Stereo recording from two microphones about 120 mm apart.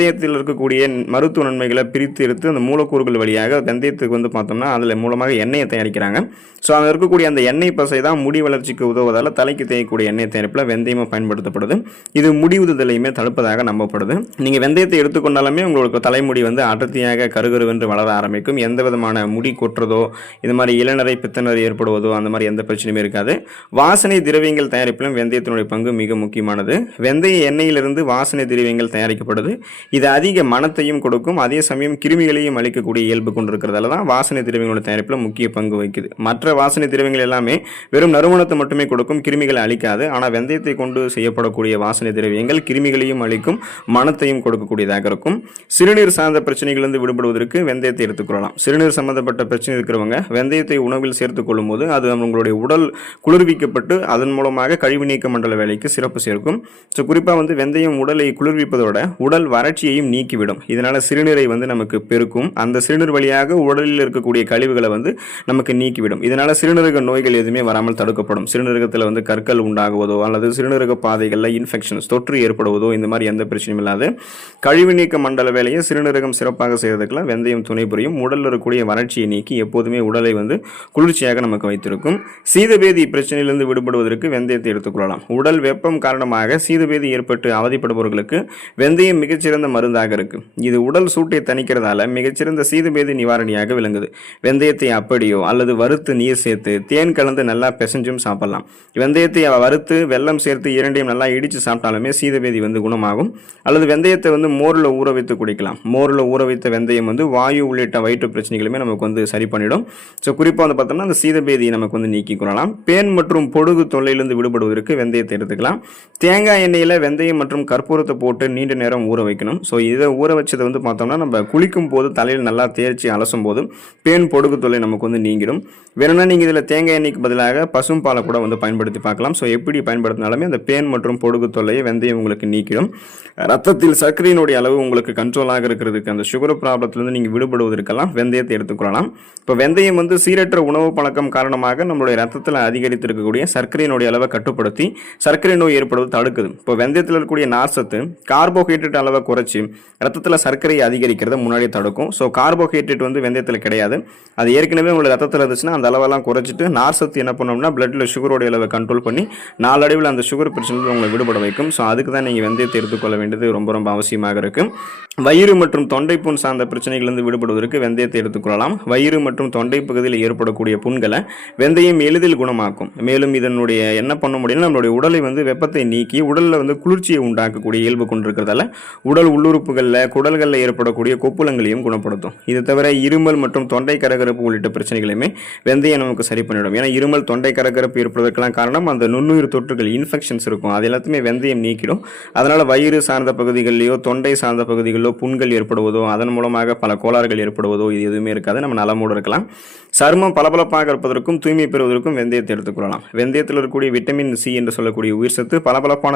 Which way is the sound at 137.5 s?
15° left (ahead or behind).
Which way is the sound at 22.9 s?
15° left (ahead or behind).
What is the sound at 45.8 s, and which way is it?
A man's voice, 20° left (ahead or behind).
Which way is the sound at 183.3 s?
20° left (ahead or behind).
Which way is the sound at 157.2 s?
5° left (ahead or behind).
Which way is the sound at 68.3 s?
15° left (ahead or behind).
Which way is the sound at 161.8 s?
20° left (ahead or behind).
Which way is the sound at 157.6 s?
20° left (ahead or behind).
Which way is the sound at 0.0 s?
20° left (ahead or behind).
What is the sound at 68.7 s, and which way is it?
A man's voice, 15° left (ahead or behind).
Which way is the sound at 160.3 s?
15° left (ahead or behind).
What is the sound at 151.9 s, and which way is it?
A man's voice, 15° left (ahead or behind).